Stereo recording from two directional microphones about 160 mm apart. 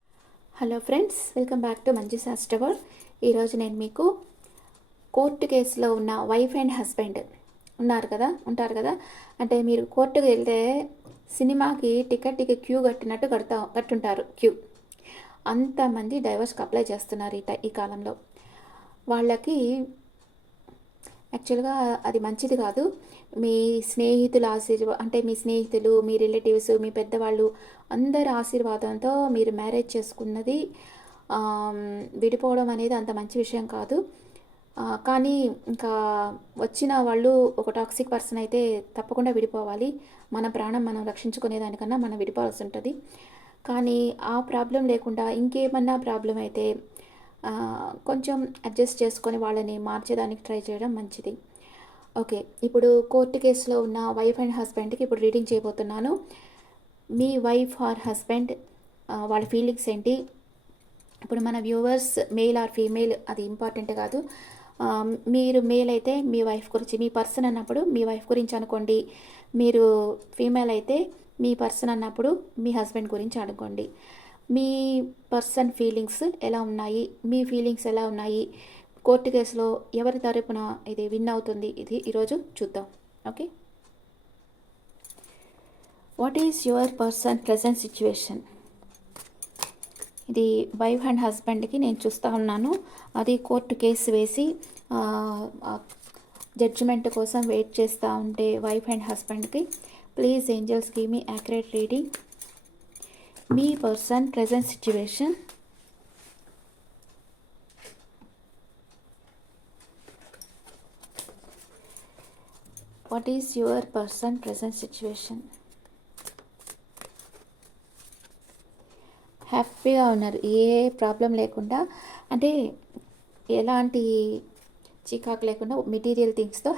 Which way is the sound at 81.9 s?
5° right (ahead or behind).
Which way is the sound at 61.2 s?
Centre (ahead or behind).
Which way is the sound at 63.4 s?
15° right (ahead or behind).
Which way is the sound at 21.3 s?
15° right (ahead or behind).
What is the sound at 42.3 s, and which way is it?
A woman's voice, 15° right (ahead or behind).